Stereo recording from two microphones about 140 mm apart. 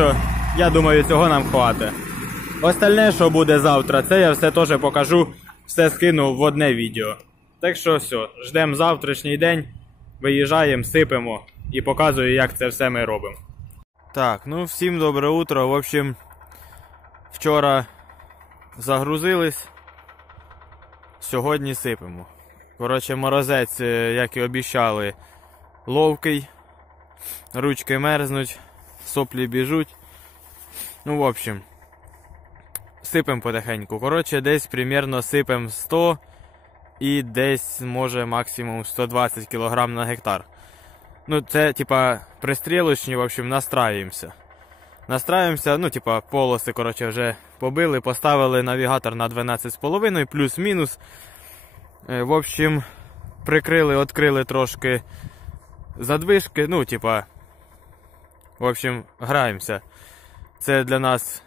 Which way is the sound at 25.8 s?
25° right (ahead or behind).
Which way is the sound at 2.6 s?
15° right (ahead or behind).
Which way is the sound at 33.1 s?
5° right (ahead or behind).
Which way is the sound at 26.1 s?
5° right (ahead or behind).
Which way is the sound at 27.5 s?
Centre (ahead or behind).